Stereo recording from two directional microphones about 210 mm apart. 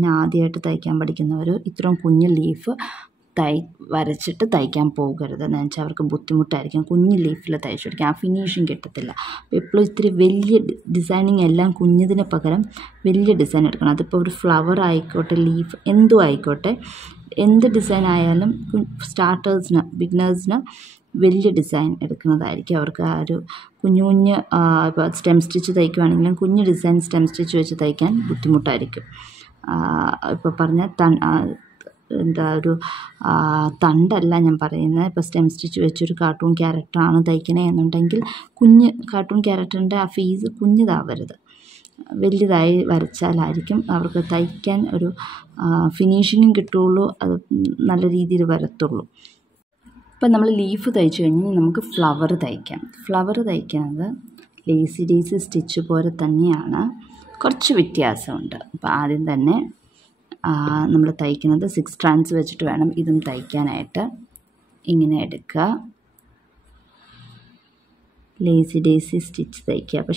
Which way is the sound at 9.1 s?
25° right (ahead or behind).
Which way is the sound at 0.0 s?
20° right (ahead or behind).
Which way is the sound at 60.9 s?
20° right (ahead or behind).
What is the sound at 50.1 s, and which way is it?
A woman's voice, 5° left (ahead or behind).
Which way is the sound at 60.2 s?
15° right (ahead or behind).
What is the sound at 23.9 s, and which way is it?
Speech, 25° right (ahead or behind).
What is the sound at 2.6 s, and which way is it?
Speech, 5° right (ahead or behind).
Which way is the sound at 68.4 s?
15° right (ahead or behind).